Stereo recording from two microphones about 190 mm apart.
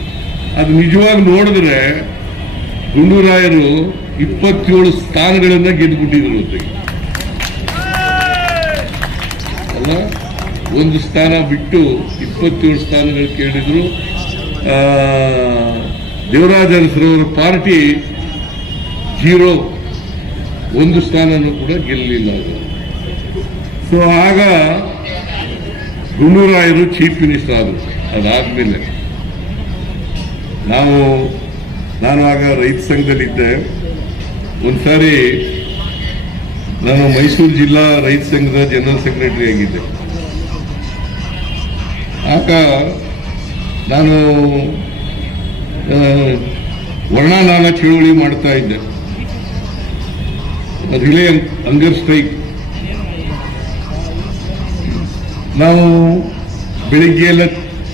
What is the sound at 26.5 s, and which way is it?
A man's voice, 65° right (ahead or behind).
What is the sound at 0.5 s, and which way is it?
A man's voice, 60° right (ahead or behind).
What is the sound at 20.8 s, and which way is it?
A man's voice, 65° right (ahead or behind).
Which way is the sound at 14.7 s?
60° right (ahead or behind).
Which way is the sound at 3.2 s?
60° right (ahead or behind).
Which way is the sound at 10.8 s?
65° right (ahead or behind).